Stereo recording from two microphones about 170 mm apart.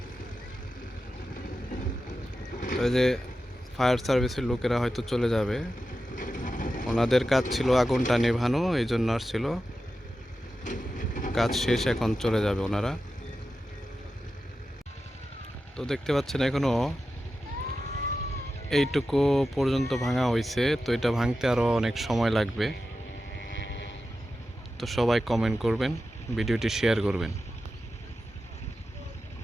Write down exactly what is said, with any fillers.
ওই যে ফায়ার সার্ভিসের লোকেরা হয়তো চলে যাবে, ওনাদের কাজ ছিল আগুনটা নেভানো, এই জন্য আসছিল। কাজ শেষ, এখন চলে যাবে ওনারা। তো দেখতে পাচ্ছেন এখনো এইটুকু পর্যন্ত ভাঙা হয়েছে, তো এটা ভাঙতে আরও অনেক সময় লাগবে। তো সবাই কমেন্ট করবেন, ভিডিওটি শেয়ার করবেন।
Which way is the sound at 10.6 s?
50° left (ahead or behind).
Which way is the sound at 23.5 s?
90° left.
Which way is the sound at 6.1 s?
50° left (ahead or behind).